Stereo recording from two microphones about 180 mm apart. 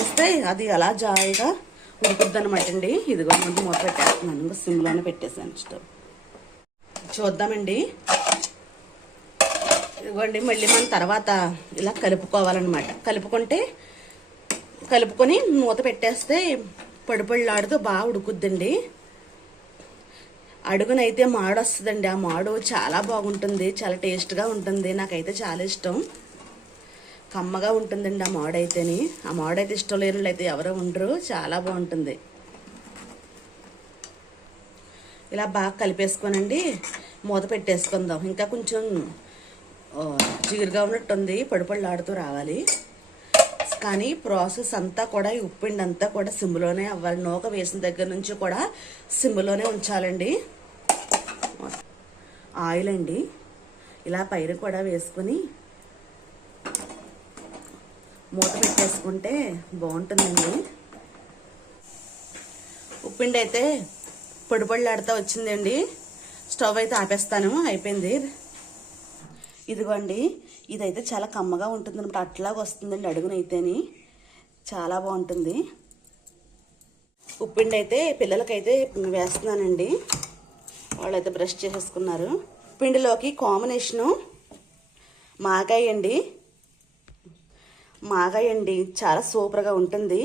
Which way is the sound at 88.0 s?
Centre (ahead or behind).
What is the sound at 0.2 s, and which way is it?
Speech, 10° right (ahead or behind).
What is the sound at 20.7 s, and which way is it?
Speech, centre (ahead or behind).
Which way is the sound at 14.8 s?
Centre (ahead or behind).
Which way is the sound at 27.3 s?
Centre (ahead or behind).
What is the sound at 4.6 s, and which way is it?
Speech, 5° right (ahead or behind).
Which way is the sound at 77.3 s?
Centre (ahead or behind).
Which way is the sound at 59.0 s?
10° right (ahead or behind).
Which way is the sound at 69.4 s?
Centre (ahead or behind).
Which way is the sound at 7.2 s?
Centre (ahead or behind).